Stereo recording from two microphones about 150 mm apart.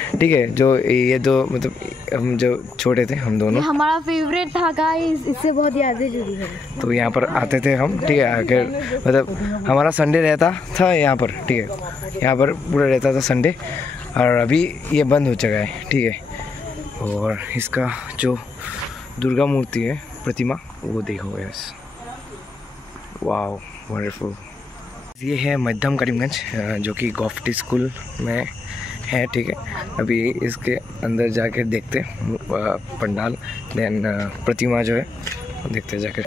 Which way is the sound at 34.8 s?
20° right (ahead or behind).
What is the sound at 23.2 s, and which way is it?
Speech, 10° left (ahead or behind).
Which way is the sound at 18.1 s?
5° right (ahead or behind).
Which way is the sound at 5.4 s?
50° left (ahead or behind).